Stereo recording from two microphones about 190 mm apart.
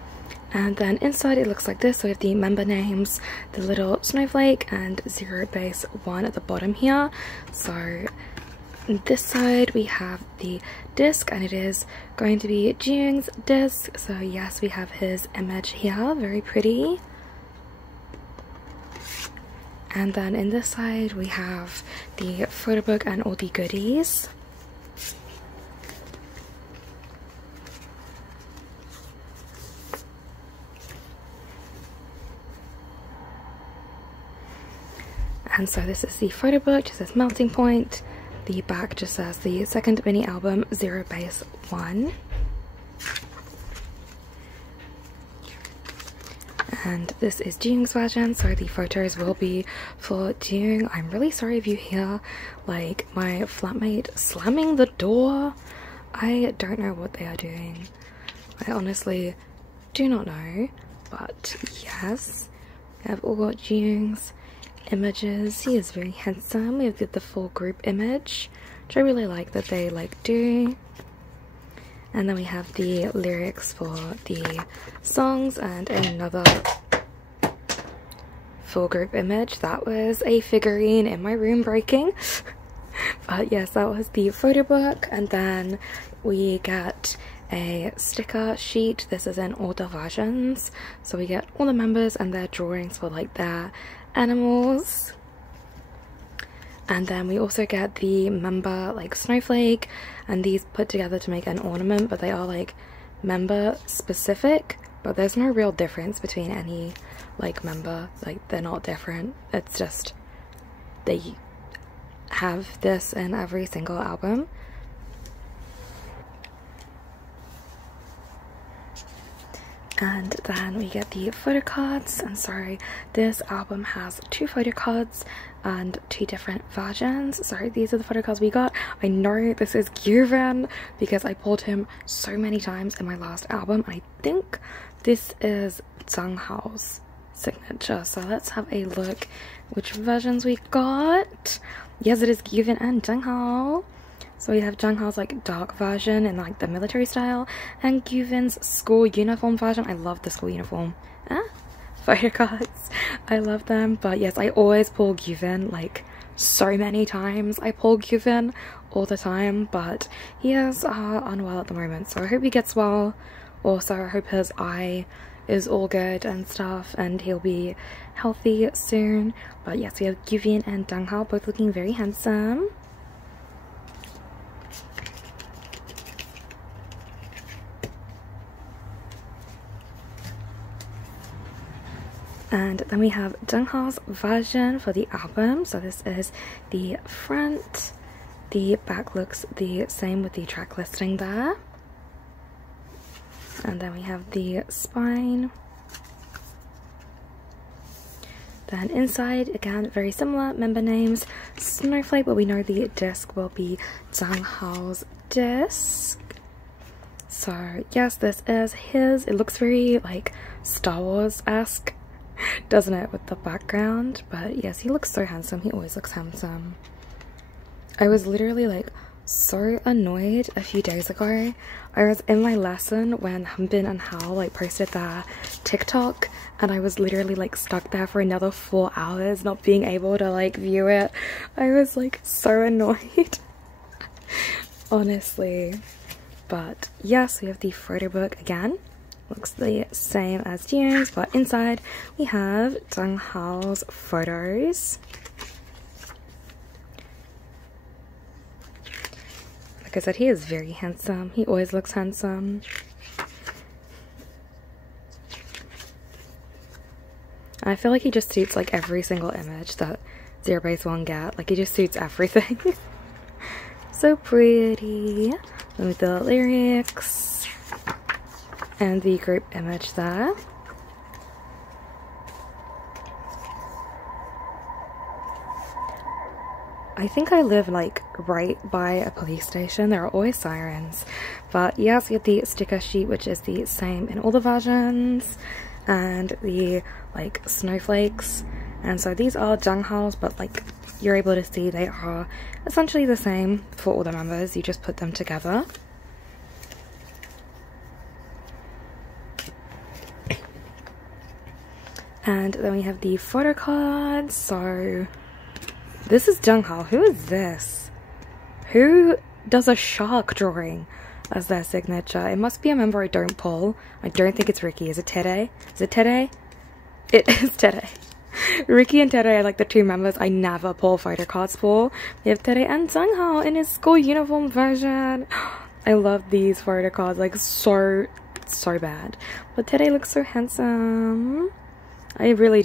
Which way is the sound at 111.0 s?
Centre (ahead or behind).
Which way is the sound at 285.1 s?
5° left (ahead or behind).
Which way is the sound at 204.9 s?
10° left (ahead or behind).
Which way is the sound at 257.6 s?
5° left (ahead or behind).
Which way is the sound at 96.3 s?
5° left (ahead or behind).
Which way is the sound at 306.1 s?
10° left (ahead or behind).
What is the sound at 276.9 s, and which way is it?
Speech, 10° left (ahead or behind).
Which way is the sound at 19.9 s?
Centre (ahead or behind).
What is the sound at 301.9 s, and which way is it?
Speech, 10° left (ahead or behind).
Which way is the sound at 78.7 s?
5° left (ahead or behind).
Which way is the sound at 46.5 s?
5° left (ahead or behind).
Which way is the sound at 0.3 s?
5° left (ahead or behind).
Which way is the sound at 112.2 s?
Centre (ahead or behind).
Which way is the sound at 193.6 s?
5° left (ahead or behind).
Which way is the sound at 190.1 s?
10° left (ahead or behind).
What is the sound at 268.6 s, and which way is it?
Speech, 5° left (ahead or behind).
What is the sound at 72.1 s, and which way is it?
Speech, 5° left (ahead or behind).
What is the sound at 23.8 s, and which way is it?
Speech, 10° left (ahead or behind).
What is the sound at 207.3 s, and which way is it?
Speech, 10° left (ahead or behind).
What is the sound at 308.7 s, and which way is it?
Speech, 10° left (ahead or behind).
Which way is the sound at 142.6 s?
5° left (ahead or behind).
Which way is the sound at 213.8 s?
5° left (ahead or behind).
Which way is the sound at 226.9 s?
5° left (ahead or behind).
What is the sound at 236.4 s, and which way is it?
Speech, 5° left (ahead or behind).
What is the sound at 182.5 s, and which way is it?
A woman's voice, 10° left (ahead or behind).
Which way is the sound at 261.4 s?
5° left (ahead or behind).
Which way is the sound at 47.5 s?
5° left (ahead or behind).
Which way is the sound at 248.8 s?
5° left (ahead or behind).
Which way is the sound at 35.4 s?
5° left (ahead or behind).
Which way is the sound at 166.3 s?
5° left (ahead or behind).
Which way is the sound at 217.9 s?
20° left (ahead or behind).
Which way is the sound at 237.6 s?
10° left (ahead or behind).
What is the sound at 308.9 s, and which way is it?
A woman's voice, 10° left (ahead or behind).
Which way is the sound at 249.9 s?
5° left (ahead or behind).